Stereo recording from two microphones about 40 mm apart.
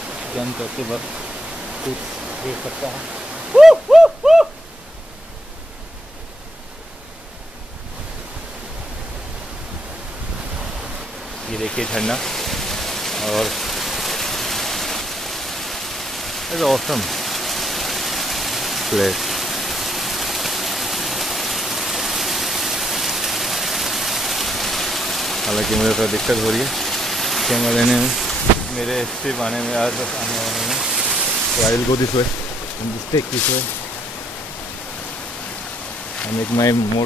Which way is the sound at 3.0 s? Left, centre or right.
Right.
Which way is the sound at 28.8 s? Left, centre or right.
Centre.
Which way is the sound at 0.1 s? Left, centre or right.
Right.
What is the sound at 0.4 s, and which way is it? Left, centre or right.
Speech, centre.